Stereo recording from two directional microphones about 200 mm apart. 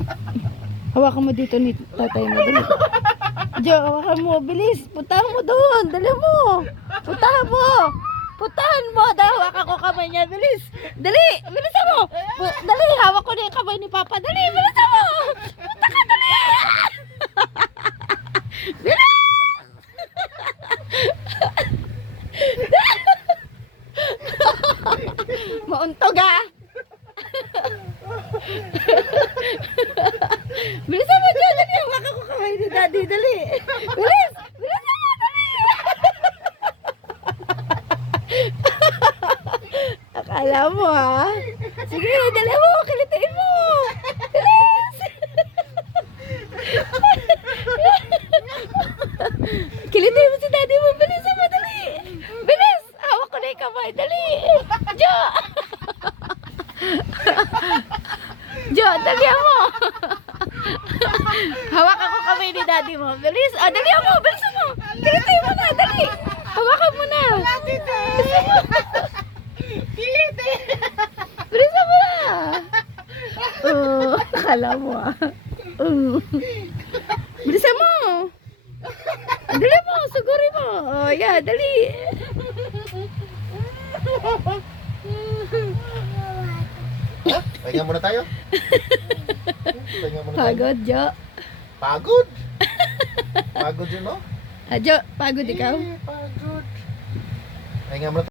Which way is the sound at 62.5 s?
25° left (ahead or behind).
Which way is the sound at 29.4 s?
30° left (ahead or behind).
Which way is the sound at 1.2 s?
30° left (ahead or behind).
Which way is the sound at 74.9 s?
15° left (ahead or behind).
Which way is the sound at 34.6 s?
30° left (ahead or behind).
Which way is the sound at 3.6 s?
30° left (ahead or behind).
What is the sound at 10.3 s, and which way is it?
Speech, 45° left (ahead or behind).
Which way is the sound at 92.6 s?
30° left (ahead or behind).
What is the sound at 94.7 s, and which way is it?
Speech, 30° left (ahead or behind).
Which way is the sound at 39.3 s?
25° left (ahead or behind).